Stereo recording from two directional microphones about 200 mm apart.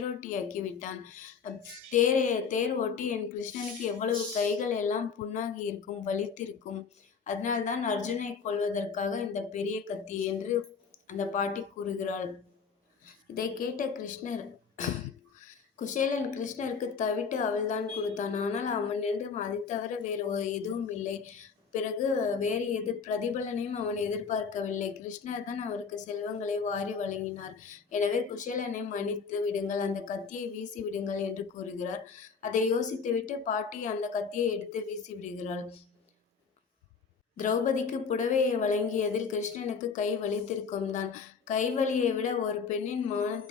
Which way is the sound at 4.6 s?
40° left (ahead or behind).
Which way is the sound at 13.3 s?
45° left (ahead or behind).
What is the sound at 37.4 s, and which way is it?
A woman's voice, 40° left (ahead or behind).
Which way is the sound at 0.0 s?
40° left (ahead or behind).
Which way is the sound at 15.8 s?
40° left (ahead or behind).